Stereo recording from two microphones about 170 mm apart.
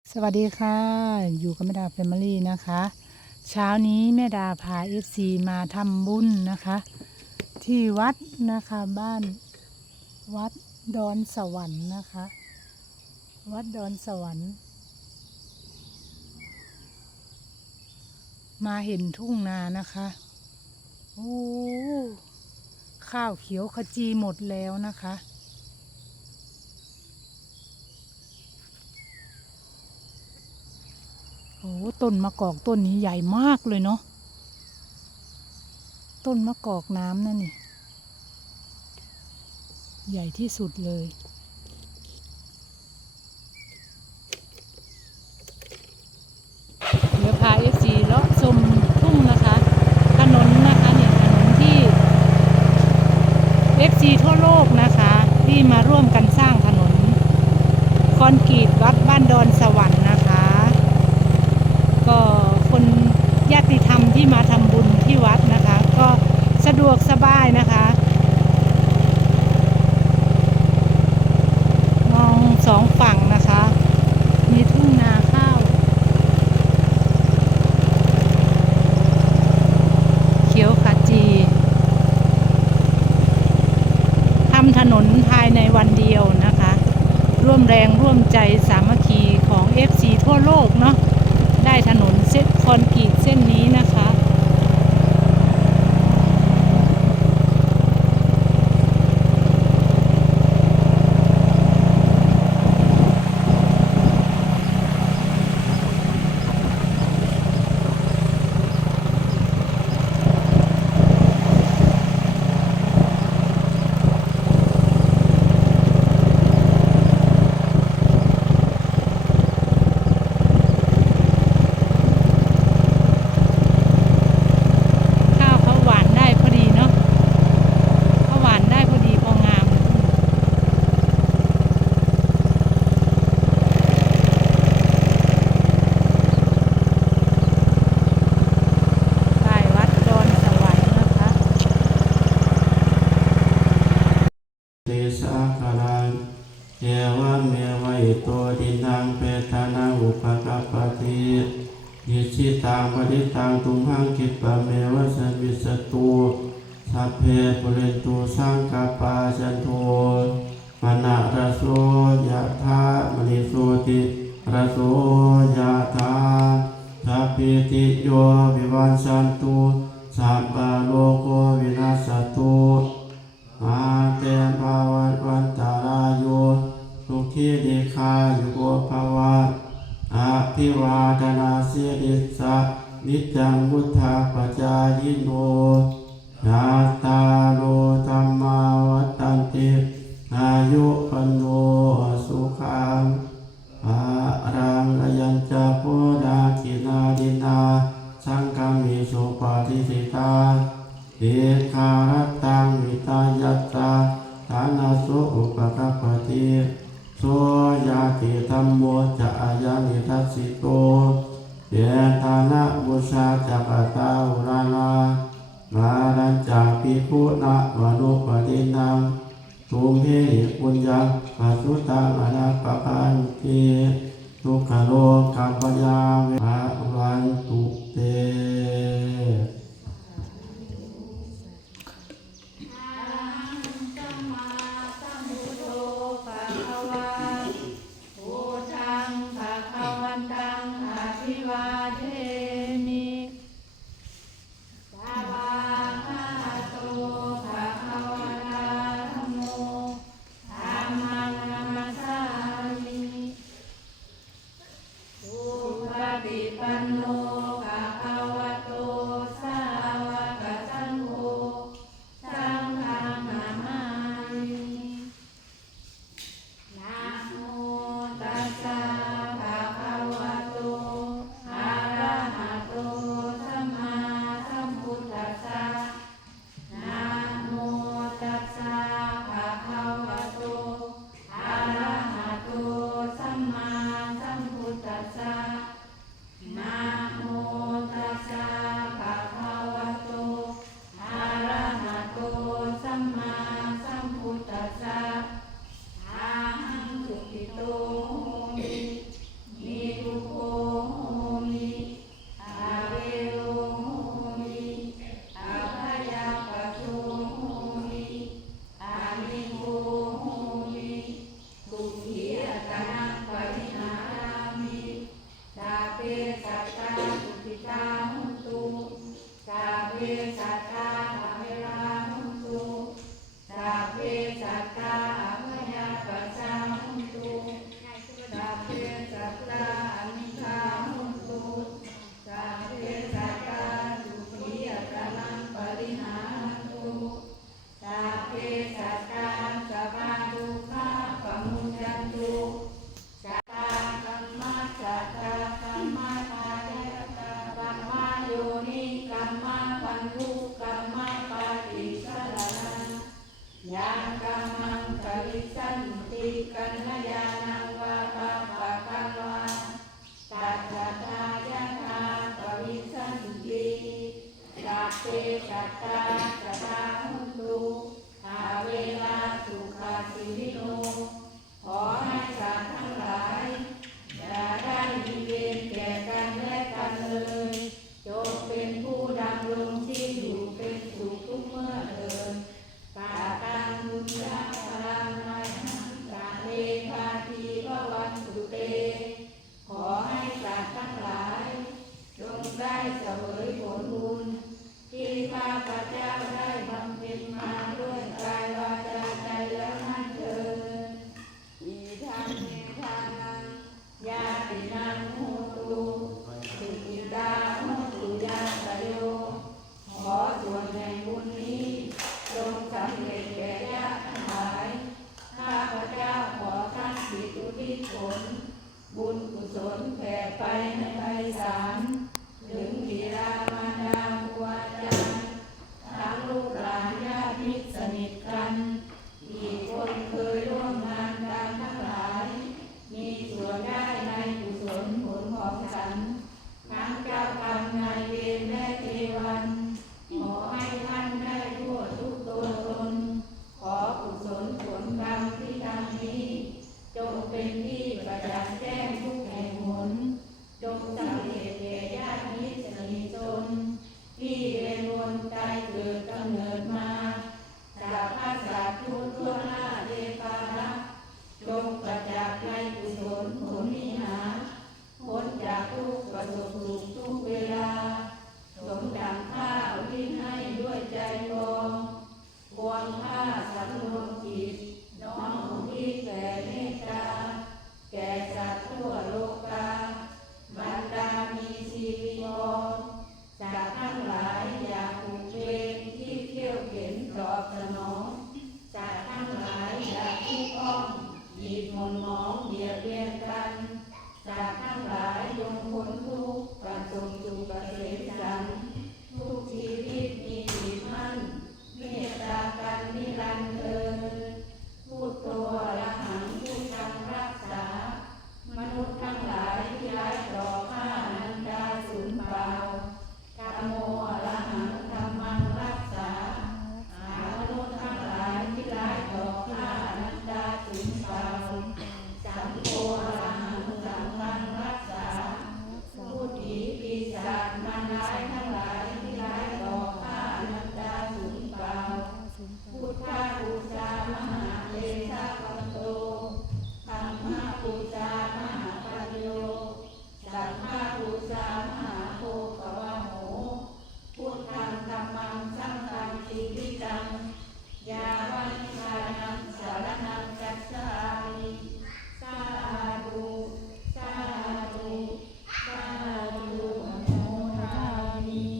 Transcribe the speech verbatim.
สวัสดีค่ะอยู่กับแม่ดาแฟมิลี่นะคะเช้านี้แม่ดาพาเอฟซีมาทำบุญนะคะที่วัดนะคะบ้านวัดดอนสวรรค์นะคะวัดดอนสวรรค์มาเห็นทุ่งนานะคะโอ้ข้าวเขียวขจีหมดแล้วนะคะโอ้ต้นมะกอกต้นนี้ใหญ่มากเลยเนาะต้นมะกอกน้ำนั่นนี่ใหญ่ที่สุดเลยเดี๋ยวพาเอฟซีเลาะชมทุ่งนะคะถนนนะคะเนี่ยถนนที่เอฟซีทั่วโลกนะคะที่มาร่วมกันสร้างถนนคอนกรีตวัดบ้านดอนสวรรค์นะคะก็คนญาติธรรมที่มาทำบุญที่วัดนะคะก็สะดวกสบายนะคะมองสองฝั่งนะคะมีทุ่งนาข้าวเขียวขจีทำถนนภายในวันเดียวนะคะร่วมแรงร่วมใจสามัคคีของ เอฟ ซี ทั่วโลกเนาะได้ถนนเส้นคอนกรีตเส้นนี้นะคะเอวะเมวะอิโตดินังเปตานังอุปกัปปติยิชิตังปฏิตังตุมหังคิปะเมวะสันวิสตุสัพเพปุเรนตุสังกปาจันโทมนะระโสยะถามณิโสติระโสยะถาสัพพิติโยวิวัชชันตุสัพพะโลกโควินาศตุอาเตภาวัตวันตารายโยสุขีเดคายุโกภาวะอาภิวาทนาสิริสะนิจังมุทธาปัจจายโนยะตาโลธัมมาวัฏฏันติอายุวันโนสุขังอารังอยัญจโพดาคินาดินาสังฆามิโสปาทิสิตาเอคารัตตังวิตายัตตาฐานาโสอุปกัปปติโสยาติธัมโมจะอายานิทัสสิโตเยธานะบูชาจักตาอุรานามารัญจาภิกขุนะวนุปตินังตุมเหหิปุญญังปัสสุตังอนาปะคันติทุกขโลกัปปยาเวะวันตุเต นะโมตัสสะภะคะวะโตอะระหะโตสัมมาสัมพุทธัสสะอะหังสุขิโตโหมินิพุโคโหมิอาเวโรโหมิอาภยาปัสโสโหมิอานิโกโหมิสุขีอัตตนังปริหารามิสาเปสัตตาสุขิตาหุนตุสาเปสัตตาอเวราหุนตุสาเปสัตตาอภยาปัสสะหุนตุสาเปสัตตาอนิฆาหุนตุสาเปสัตตาสุขีอัตตนังปริหารันตุสาเปสัตตาสัพพะทุกขาปมุจจันตุสัตตาธัมมัสสัตตาธัมมัสสะเทตาธัมมาโยนิธัมมาปันทุธัมมาปฏิสารนังยังกัมมังกริสันติกัณญาณังวะปะปะกัลวะตัสสะทายะธาปวิสันติสัพเพสัตตาสัทธาหุนตุอาเวลาสุขาสิริโนขอให้สัตว์ทั้งหลายอย่าได้มีเวรแก่กันและกันเลยจงเป็นผู้ดำรงที่อยู่เป็นสุขทุกเมื่อเถิดปาตังบุญญาพลังไมหังกาเลภาทีพระวันสุเตขอให้สัตว์ทั้งหลายจงได้เสวยผลบุญที่ข้าพเจ้าได้บำเพ็ญมาด้วยกายวาจาใจแล้วนั่นเถิดอิทัมเมทานังญาตินังโหตุสุขิตาโหตุญาตโยขอส่วนแห่งบุญนี้จงสำเร็จแก่ญาติทั้งหลายข้าพเจ้าขอตั้งจิตอุทิศผลบุญกุศลแผ่ไปในไพศาลถึงบิดามารดาครูอาจารย์ทั้งลูกหลานญาติมิตรสนิทกันที่คนเคยร่วมงานกันทั้งหลายมีส่วนได้ในกุศลผลของฉันทั้งเจ้ากรรมนายเวรและเทวันขอให้ท่านได้ทั่วทุกตัวตนขอกุศลผลกรรมที่ทำนี้จงเป็นที่ประจักษ์แจ้งทุกแห่งหนจงสำเร็จแก่ญาติมิตรสนิทชนที่เวียนวนใจเกิดกำเนิดมาจากพระสัตว์ทุกทั่วหน้าเดชาลักษณ์จงประจักษ์ในกุศลผลนิหารพ้นจากทุกข์ประสบสุขทุกเวลาสมดังข้าวิ่งให้ด้วยใจกองควรค่าสำรวมจิตน้อมอุทิศแผ่เมตตาแก่สัตว์ทั่วโลกาบรรดามีชีวิตสัตว์ทั้งหลายอย่าผูกเวรที่เที่ยวเข็นตอบสนองสัตว์ทั้งหลายอย่าทุกข์อ้อมหยิบหม่นหมองเบียดเบียนกันสัตว์ทั้งหลายจงพ้นทุกข์ประสบสุขเกษมสันต์ทุกชีวิตมีจิตมั่นเมตตากันนิรันดร์เถิดพุทโธอรหังผู้ทำรักษามนุษย์ทั้งหลายที่ร้ายต่อข้านันดาสูญเปล่าธัมโมอรหังธัมมังรักษามนุษย์ทั้งหลายที่ร้ายต่อข้านันดาสูญเปล่าสังโฆอรหังสังฆังรักษาผู้ผีปีศาจมารร้ายทั้งหลายที่ร้ายต่อข้านันดาสูญเปล่าพุทธบูชามหาเทชะปันโตธัมมบูชามหาปัญโยสังฆบูชามหาโภควะโหพุทธังธัมมังสังฆังสีวิตังยาวันชานังสารนังกัจฉามิสาธุสาธุสาธุ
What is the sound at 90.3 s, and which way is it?
Vehicle, 50° right (ahead or behind).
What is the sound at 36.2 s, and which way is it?
Speech, 15° right (ahead or behind).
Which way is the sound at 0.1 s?
20° right (ahead or behind).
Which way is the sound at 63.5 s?
40° right (ahead or behind).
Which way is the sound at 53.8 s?
40° right (ahead or behind).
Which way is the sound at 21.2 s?
10° left (ahead or behind).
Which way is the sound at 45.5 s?
50° right (ahead or behind).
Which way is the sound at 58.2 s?
30° right (ahead or behind).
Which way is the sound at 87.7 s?
50° right (ahead or behind).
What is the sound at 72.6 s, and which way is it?
Vehicle, 45° right (ahead or behind).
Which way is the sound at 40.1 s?
25° right (ahead or behind).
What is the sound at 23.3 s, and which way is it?
Speech, 10° left (ahead or behind).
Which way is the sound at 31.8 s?
10° right (ahead or behind).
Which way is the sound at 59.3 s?
45° right (ahead or behind).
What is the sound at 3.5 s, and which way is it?
Speech, 5° right (ahead or behind).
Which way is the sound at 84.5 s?
50° right (ahead or behind).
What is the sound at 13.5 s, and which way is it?
Speech, 15° right (ahead or behind).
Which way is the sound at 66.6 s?
45° right (ahead or behind).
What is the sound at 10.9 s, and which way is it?
Speech, 25° right (ahead or behind).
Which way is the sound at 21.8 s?
5° left (ahead or behind).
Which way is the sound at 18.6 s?
Centre (ahead or behind).